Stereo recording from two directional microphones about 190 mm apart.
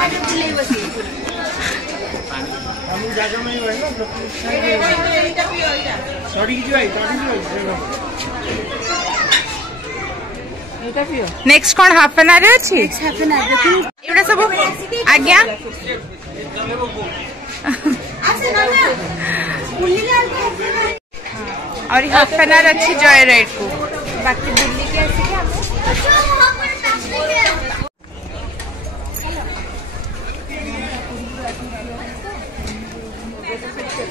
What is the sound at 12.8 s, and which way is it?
A woman's voice, 65° right (ahead or behind).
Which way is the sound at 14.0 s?
5° right (ahead or behind).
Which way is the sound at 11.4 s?
Centre (ahead or behind).